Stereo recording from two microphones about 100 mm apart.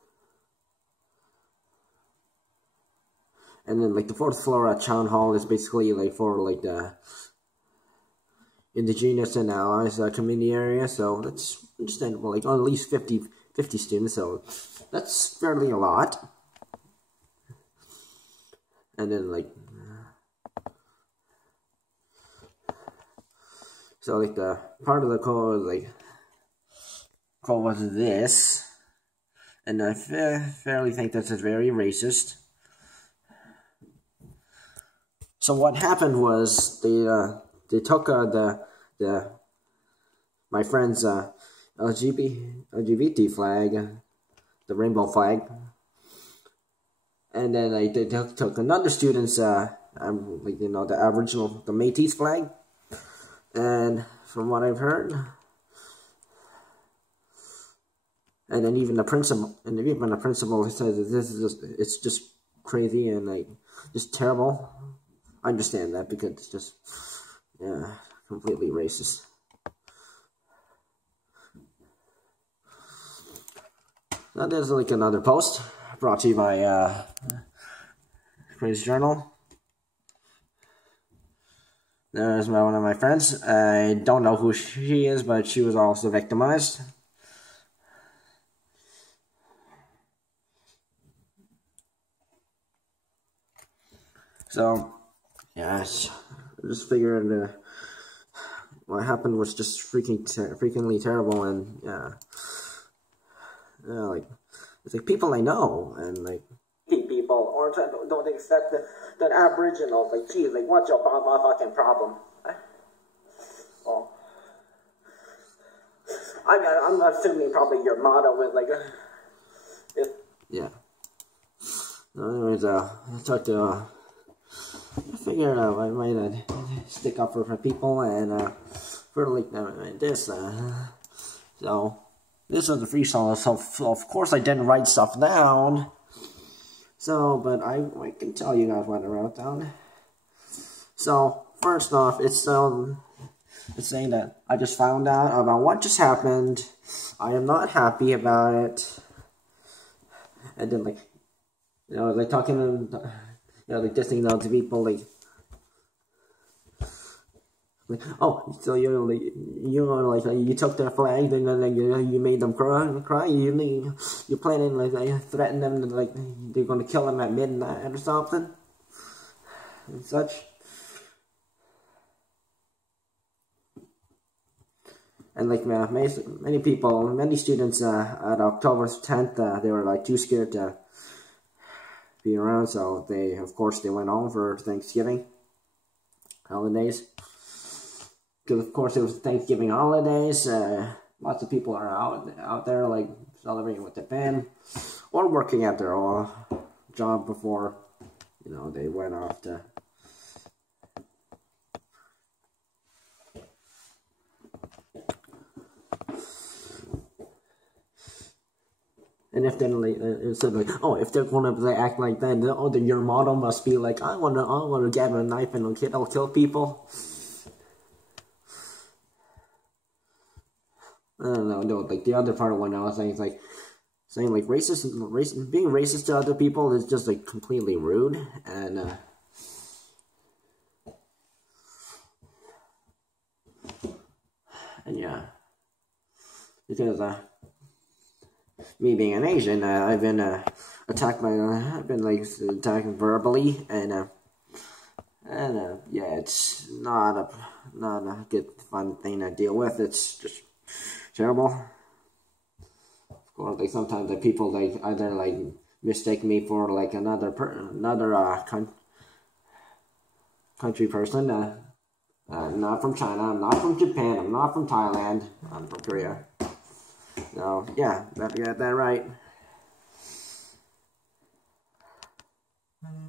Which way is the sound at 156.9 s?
30° right (ahead or behind).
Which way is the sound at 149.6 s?
25° right (ahead or behind).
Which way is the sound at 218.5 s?
30° right (ahead or behind).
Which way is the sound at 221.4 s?
40° right (ahead or behind).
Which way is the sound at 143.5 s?
40° right (ahead or behind).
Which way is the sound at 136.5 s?
35° right (ahead or behind).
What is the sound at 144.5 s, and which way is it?
Speech, 35° right (ahead or behind).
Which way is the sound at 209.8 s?
30° right (ahead or behind).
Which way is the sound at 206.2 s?
35° right (ahead or behind).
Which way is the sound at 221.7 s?
35° right (ahead or behind).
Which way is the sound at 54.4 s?
35° right (ahead or behind).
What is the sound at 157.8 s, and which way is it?
Speech, 35° right (ahead or behind).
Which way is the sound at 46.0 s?
45° right (ahead or behind).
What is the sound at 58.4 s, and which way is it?
Speech, 35° right (ahead or behind).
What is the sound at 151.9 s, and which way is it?
Speech, 35° right (ahead or behind).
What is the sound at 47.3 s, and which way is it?
Speech, 45° right (ahead or behind).